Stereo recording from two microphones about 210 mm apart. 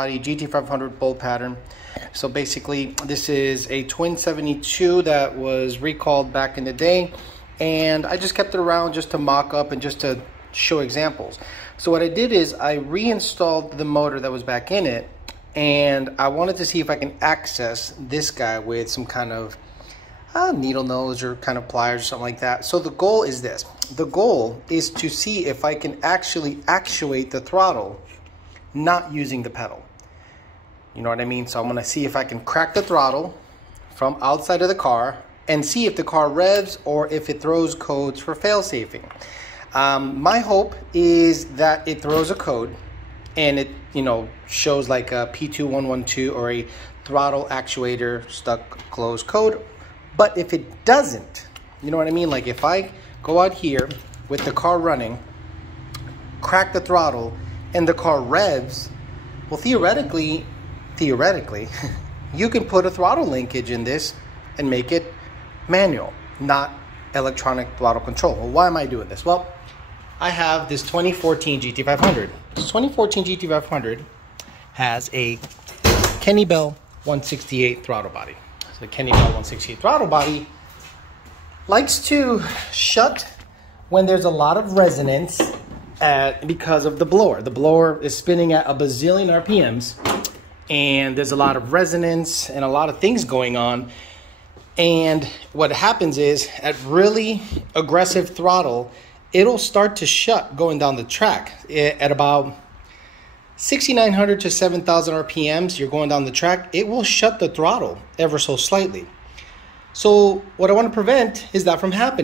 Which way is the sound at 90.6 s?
Centre (ahead or behind).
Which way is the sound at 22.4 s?
15° left (ahead or behind).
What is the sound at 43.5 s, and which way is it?
Speech, 10° left (ahead or behind).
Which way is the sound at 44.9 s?
15° left (ahead or behind).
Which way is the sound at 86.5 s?
10° right (ahead or behind).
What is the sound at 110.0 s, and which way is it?
Speech, 5° left (ahead or behind).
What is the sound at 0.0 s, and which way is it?
Speech, 10° left (ahead or behind).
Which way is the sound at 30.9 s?
15° left (ahead or behind).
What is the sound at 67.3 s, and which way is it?
Speech, 15° left (ahead or behind).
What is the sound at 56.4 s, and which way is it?
Speech, 15° left (ahead or behind).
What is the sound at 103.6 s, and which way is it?
Speech, centre (ahead or behind).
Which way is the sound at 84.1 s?
5° left (ahead or behind).